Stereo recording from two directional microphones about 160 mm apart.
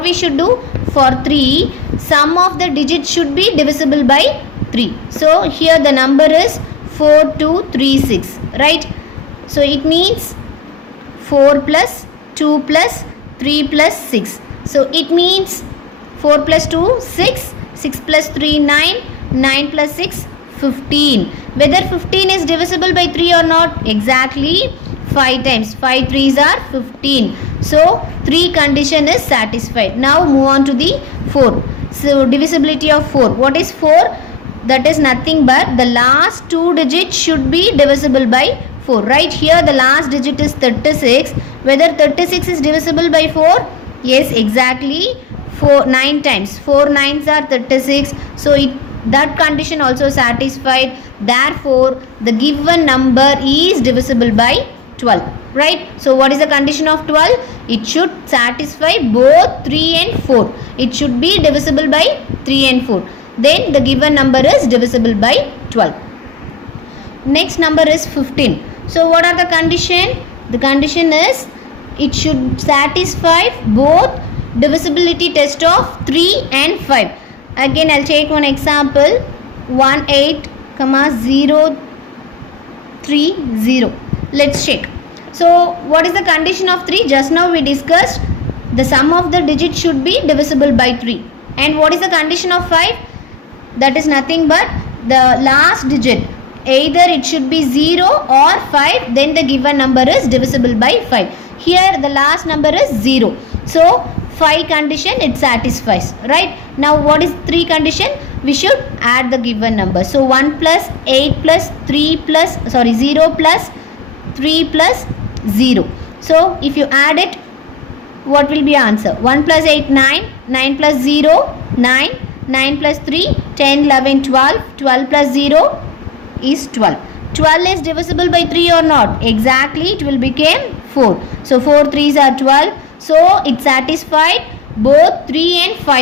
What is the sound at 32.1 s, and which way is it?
A woman's voice, 50° left (ahead or behind).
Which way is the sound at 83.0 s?
65° left (ahead or behind).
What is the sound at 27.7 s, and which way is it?
A woman's voice, 50° left (ahead or behind).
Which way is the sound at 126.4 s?
60° left (ahead or behind).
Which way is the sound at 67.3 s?
45° left (ahead or behind).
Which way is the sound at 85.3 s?
45° left (ahead or behind).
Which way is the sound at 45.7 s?
55° left (ahead or behind).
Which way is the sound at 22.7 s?
50° left (ahead or behind).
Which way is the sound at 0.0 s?
45° left (ahead or behind).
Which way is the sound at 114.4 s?
45° left (ahead or behind).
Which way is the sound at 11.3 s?
50° left (ahead or behind).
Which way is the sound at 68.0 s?
55° left (ahead or behind).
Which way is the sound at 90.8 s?
50° left (ahead or behind).